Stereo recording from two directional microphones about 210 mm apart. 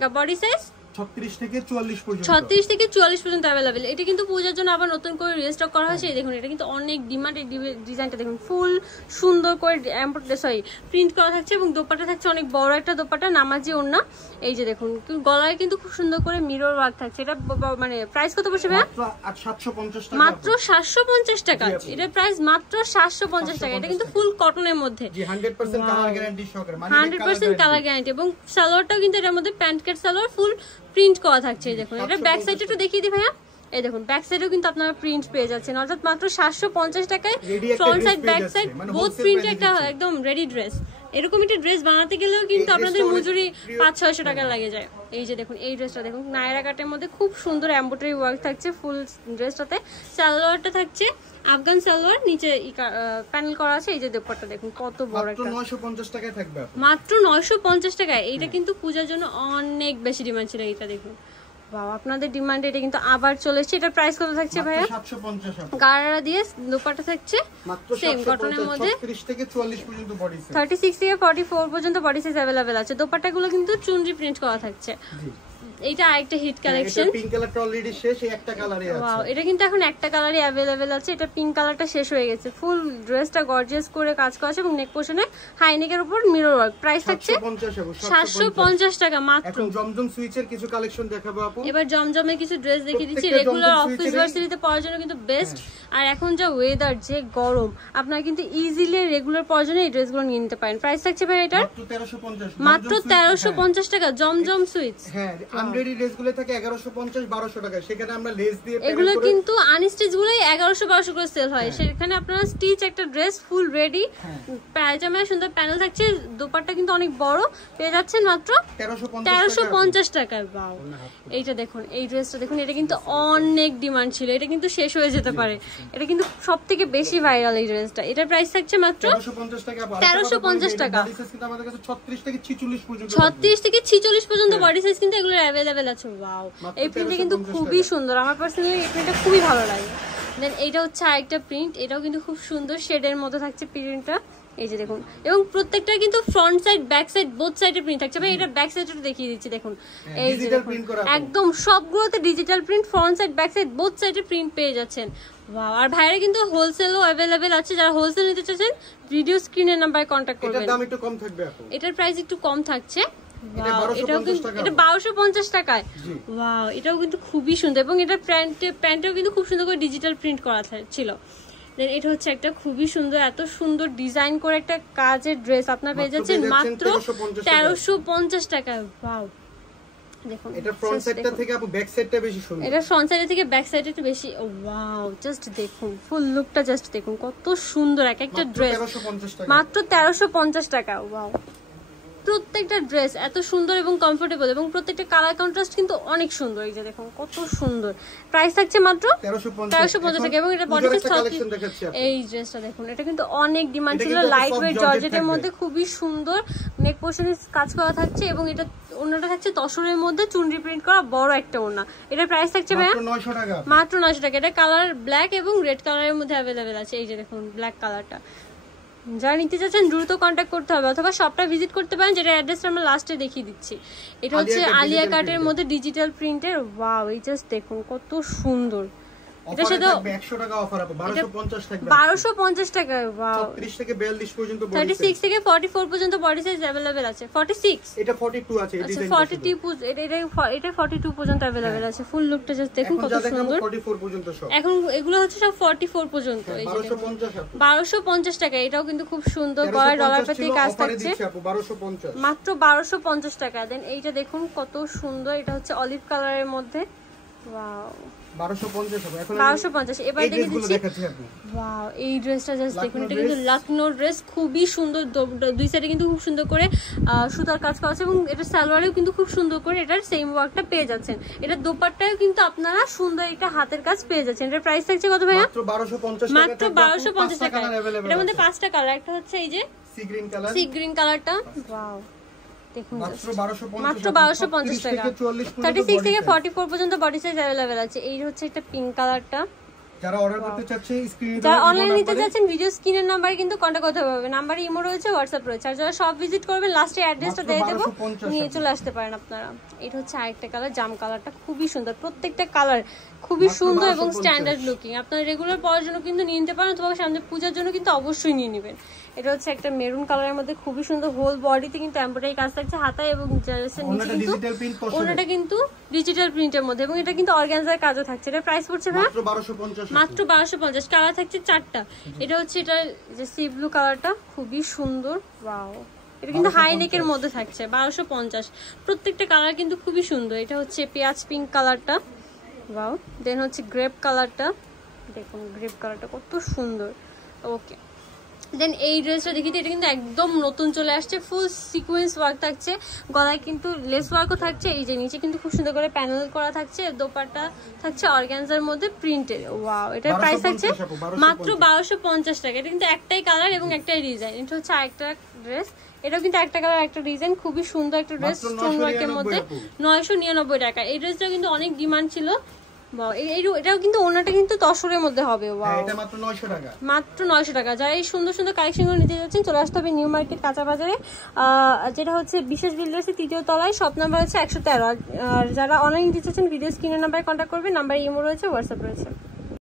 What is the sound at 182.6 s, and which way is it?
A woman's voice, 20° left (ahead or behind).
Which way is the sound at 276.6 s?
25° left (ahead or behind).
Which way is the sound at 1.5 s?
Centre (ahead or behind).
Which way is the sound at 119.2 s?
20° left (ahead or behind).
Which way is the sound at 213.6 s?
15° left (ahead or behind).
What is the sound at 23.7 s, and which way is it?
A woman's voice, 20° left (ahead or behind).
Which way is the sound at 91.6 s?
30° left (ahead or behind).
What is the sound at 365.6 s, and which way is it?
Speech, centre (ahead or behind).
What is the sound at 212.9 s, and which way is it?
A woman's voice, centre (ahead or behind).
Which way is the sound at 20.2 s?
20° left (ahead or behind).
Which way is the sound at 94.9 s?
20° left (ahead or behind).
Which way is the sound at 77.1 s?
Centre (ahead or behind).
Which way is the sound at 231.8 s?
15° left (ahead or behind).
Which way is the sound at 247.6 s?
25° left (ahead or behind).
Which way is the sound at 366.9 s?
20° left (ahead or behind).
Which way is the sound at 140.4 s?
20° left (ahead or behind).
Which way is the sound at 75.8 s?
20° left (ahead or behind).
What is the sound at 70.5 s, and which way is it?
A woman's voice, 15° left (ahead or behind).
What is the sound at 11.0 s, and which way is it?
A woman's voice, 30° left (ahead or behind).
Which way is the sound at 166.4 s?
25° left (ahead or behind).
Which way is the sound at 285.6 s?
15° left (ahead or behind).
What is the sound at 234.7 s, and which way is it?
A woman's voice, 20° left (ahead or behind).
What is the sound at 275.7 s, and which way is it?
Speech, centre (ahead or behind).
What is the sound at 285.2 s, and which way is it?
Speech, centre (ahead or behind).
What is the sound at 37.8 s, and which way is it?
A woman's voice, 20° left (ahead or behind).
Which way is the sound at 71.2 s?
15° left (ahead or behind).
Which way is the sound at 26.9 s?
15° left (ahead or behind).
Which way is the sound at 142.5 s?
20° left (ahead or behind).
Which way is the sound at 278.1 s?
30° left (ahead or behind).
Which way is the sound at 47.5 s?
20° left (ahead or behind).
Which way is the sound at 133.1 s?
20° left (ahead or behind).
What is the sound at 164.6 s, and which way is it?
A woman's voice, 20° left (ahead or behind).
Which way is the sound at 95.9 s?
25° left (ahead or behind).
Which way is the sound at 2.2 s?
25° left (ahead or behind).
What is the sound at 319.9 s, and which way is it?
A woman's voice, 25° left (ahead or behind).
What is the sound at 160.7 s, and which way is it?
Speech, centre (ahead or behind).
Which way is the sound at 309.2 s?
10° left (ahead or behind).